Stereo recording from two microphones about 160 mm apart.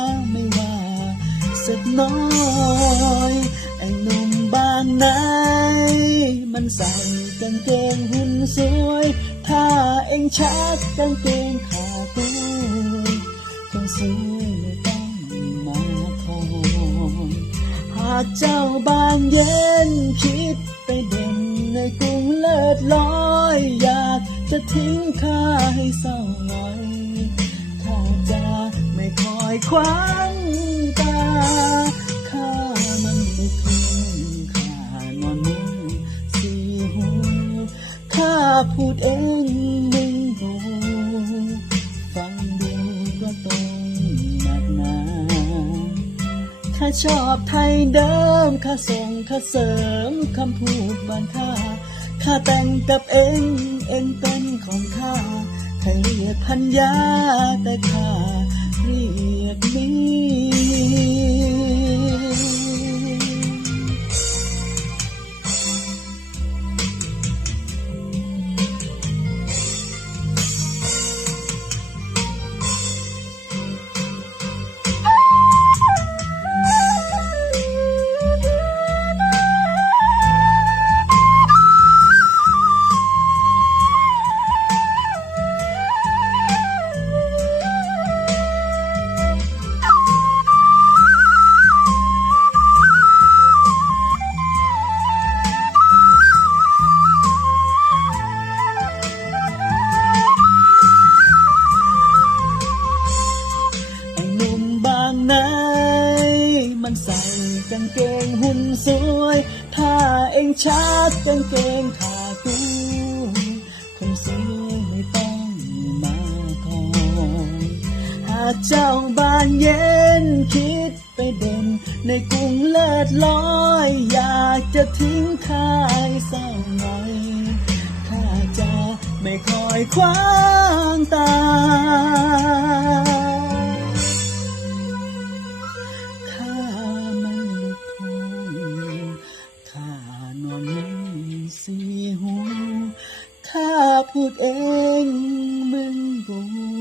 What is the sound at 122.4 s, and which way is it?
Music, 25° right (ahead or behind).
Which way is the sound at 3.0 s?
20° right (ahead or behind).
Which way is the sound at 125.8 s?
20° right (ahead or behind).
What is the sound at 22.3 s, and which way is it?
Music, 25° right (ahead or behind).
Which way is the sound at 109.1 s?
25° right (ahead or behind).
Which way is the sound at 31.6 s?
20° right (ahead or behind).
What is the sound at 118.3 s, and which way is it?
Music, 20° right (ahead or behind).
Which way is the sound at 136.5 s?
20° right (ahead or behind).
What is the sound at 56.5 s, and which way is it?
Music, 25° right (ahead or behind).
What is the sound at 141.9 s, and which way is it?
Music, 25° right (ahead or behind).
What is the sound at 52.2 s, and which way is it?
Music, 25° right (ahead or behind).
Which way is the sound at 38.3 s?
25° right (ahead or behind).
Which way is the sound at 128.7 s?
25° right (ahead or behind).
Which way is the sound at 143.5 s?
25° right (ahead or behind).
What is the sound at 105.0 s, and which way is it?
Music, 25° right (ahead or behind).